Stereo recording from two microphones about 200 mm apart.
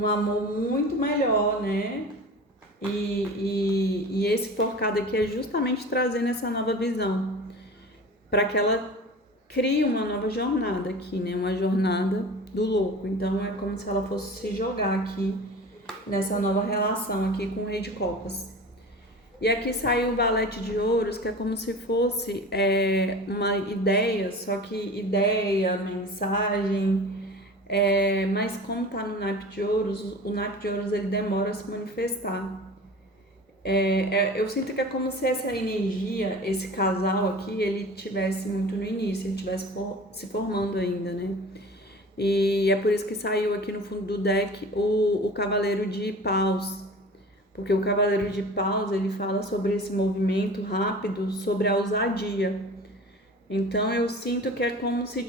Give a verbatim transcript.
um amor muito melhor, né? E, e, e esse forcado aqui é justamente trazendo essa nova visão, para que ela crie uma nova jornada aqui, né? Uma jornada do louco. Então é como se ela fosse se jogar aqui nessa nova relação aqui com o Rei de Copas. E aqui saiu o Valete de Ouros, que é como se fosse é, uma ideia, só que ideia, mensagem, é, mas como tá no naipe de ouros, o naipe de ouros ele demora a se manifestar. É, é, eu sinto que é como se essa energia, esse casal aqui, ele tivesse muito no início, ele estivesse for, se formando ainda, né? E é por isso que saiu aqui no fundo do deck o, o Cavaleiro de Paus, porque o Cavaleiro de Paus, ele fala sobre esse movimento rápido, sobre a ousadia. Então eu sinto que é como se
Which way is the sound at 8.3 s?
55° left (ahead or behind).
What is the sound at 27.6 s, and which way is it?
A woman's voice, 55° left (ahead or behind).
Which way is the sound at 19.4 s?
55° left (ahead or behind).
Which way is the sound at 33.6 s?
55° left (ahead or behind).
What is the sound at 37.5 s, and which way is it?
A woman's voice, 55° left (ahead or behind).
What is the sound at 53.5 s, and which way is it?
A woman's voice, 55° left (ahead or behind).